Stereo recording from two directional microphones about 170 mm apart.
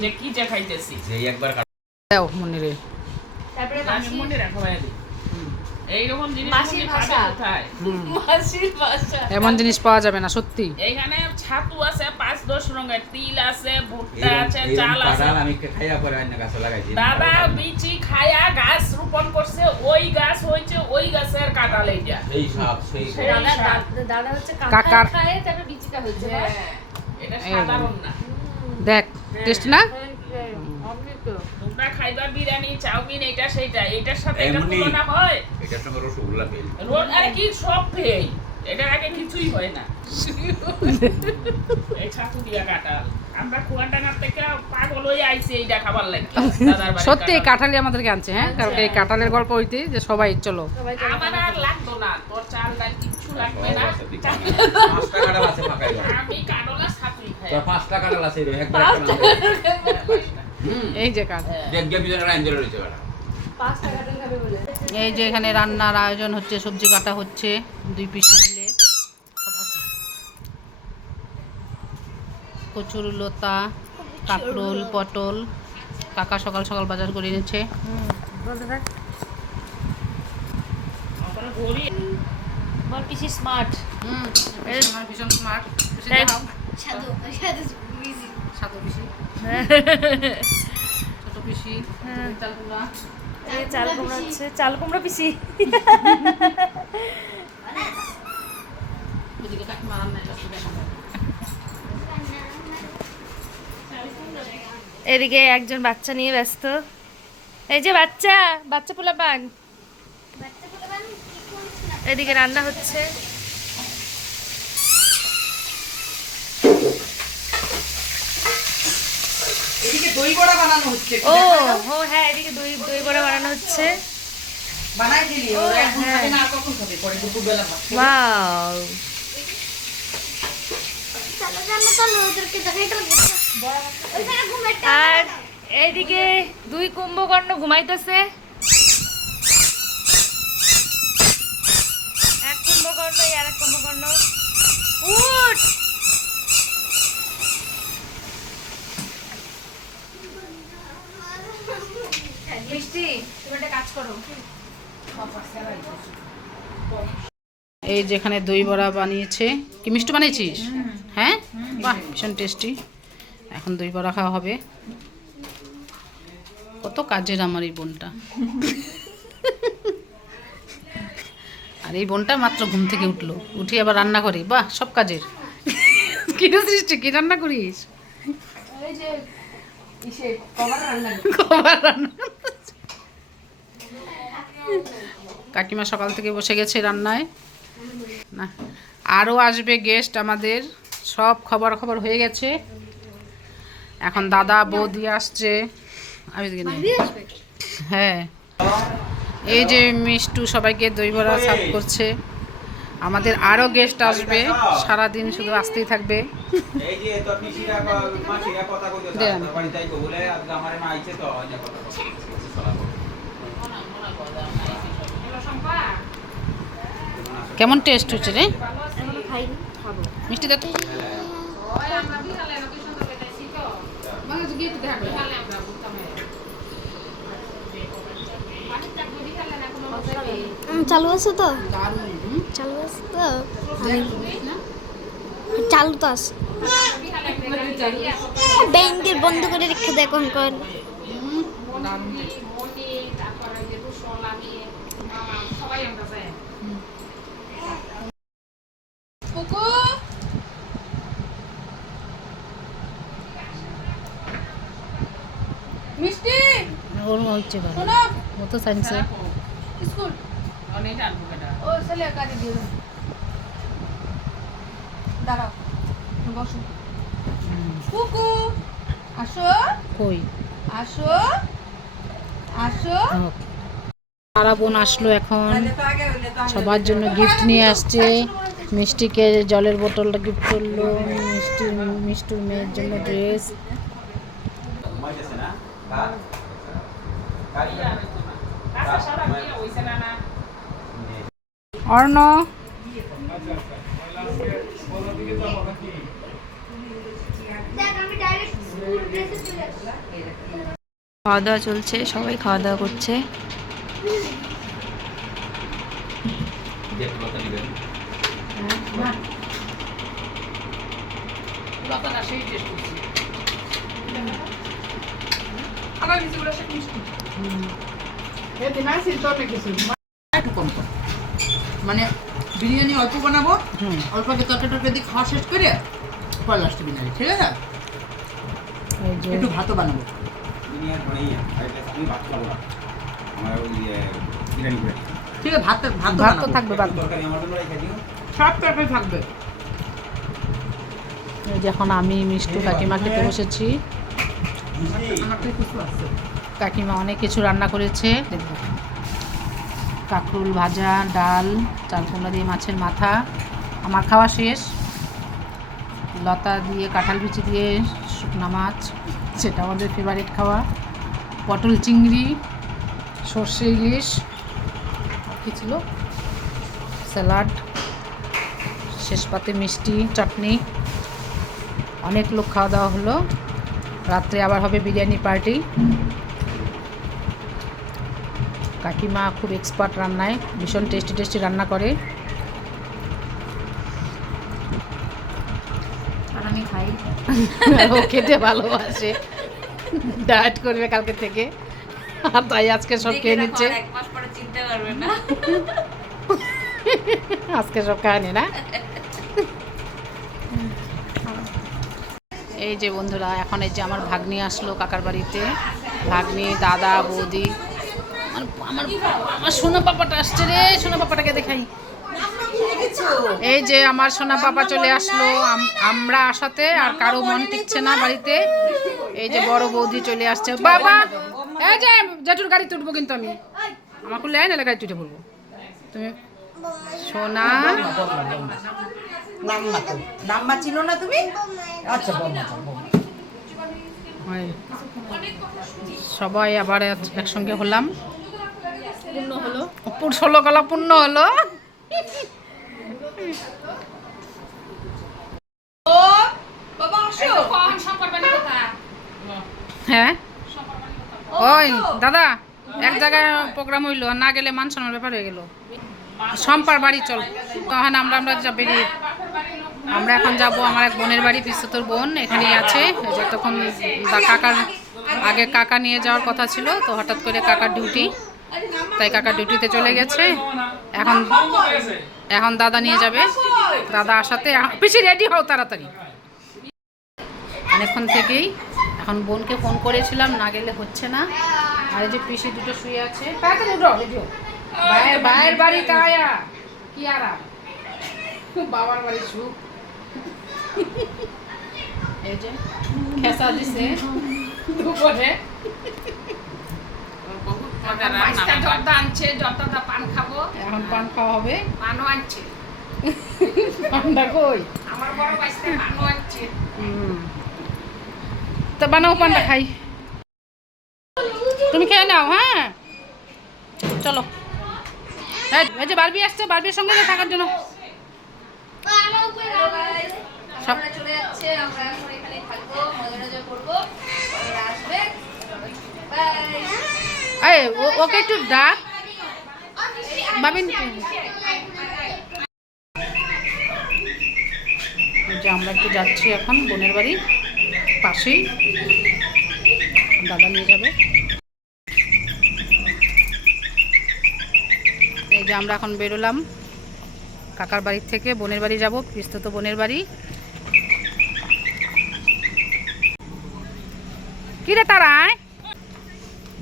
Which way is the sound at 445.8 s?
40° right (ahead or behind).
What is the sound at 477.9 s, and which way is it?
A woman's voice, 10° right (ahead or behind).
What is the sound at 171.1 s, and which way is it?
Speech, centre (ahead or behind).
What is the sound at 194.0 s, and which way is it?
Speech, 5° right (ahead or behind).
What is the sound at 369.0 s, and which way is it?
Speech, 5° left (ahead or behind).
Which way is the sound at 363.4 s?
Centre (ahead or behind).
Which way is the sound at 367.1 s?
15° left (ahead or behind).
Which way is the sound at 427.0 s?
5° right (ahead or behind).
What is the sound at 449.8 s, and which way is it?
Speech, 5° right (ahead or behind).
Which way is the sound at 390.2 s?
Centre (ahead or behind).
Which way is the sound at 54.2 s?
35° left (ahead or behind).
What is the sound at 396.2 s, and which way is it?
Speech, centre (ahead or behind).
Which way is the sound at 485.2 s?
20° left (ahead or behind).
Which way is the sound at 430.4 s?
20° left (ahead or behind).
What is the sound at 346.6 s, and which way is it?
Speech, centre (ahead or behind).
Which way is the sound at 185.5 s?
5° left (ahead or behind).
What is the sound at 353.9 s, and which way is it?
Speech, 15° left (ahead or behind).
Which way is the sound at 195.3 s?
20° right (ahead or behind).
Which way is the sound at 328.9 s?
15° right (ahead or behind).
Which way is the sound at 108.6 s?
30° right (ahead or behind).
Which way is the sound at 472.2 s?
Centre (ahead or behind).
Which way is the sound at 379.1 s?
5° right (ahead or behind).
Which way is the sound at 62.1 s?
90° right.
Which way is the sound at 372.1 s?
5° right (ahead or behind).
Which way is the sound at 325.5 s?
20° right (ahead or behind).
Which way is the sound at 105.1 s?
5° right (ahead or behind).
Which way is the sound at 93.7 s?
10° left (ahead or behind).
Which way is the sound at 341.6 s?
5° left (ahead or behind).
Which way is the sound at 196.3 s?
Centre (ahead or behind).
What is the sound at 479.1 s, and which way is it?
A woman's voice, 10° left (ahead or behind).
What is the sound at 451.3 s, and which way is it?
A woman's voice, 15° right (ahead or behind).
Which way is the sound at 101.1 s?
5° left (ahead or behind).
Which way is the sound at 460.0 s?
10° right (ahead or behind).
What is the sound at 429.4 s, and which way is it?
Speech, 10° right (ahead or behind).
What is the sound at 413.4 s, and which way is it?
A woman's voice, 5° right (ahead or behind).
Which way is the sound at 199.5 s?
Centre (ahead or behind).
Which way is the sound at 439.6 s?
Centre (ahead or behind).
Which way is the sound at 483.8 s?
15° left (ahead or behind).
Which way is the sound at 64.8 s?
10° left (ahead or behind).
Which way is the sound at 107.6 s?
Centre (ahead or behind).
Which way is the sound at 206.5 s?
Centre (ahead or behind).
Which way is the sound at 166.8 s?
Centre (ahead or behind).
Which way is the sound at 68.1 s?
30° right (ahead or behind).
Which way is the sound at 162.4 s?
5° right (ahead or behind).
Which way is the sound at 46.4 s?
Centre (ahead or behind).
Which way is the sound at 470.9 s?
5° right (ahead or behind).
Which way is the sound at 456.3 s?
5° right (ahead or behind).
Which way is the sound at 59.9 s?
15° right (ahead or behind).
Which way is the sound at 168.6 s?
Centre (ahead or behind).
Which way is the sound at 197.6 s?
20° right (ahead or behind).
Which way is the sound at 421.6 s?
25° right (ahead or behind).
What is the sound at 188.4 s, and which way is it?
Speech, centre (ahead or behind).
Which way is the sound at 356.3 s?
5° right (ahead or behind).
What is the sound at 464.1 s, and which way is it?
A woman's voice, centre (ahead or behind).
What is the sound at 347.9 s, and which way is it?
Speech, centre (ahead or behind).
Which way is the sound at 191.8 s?
20° right (ahead or behind).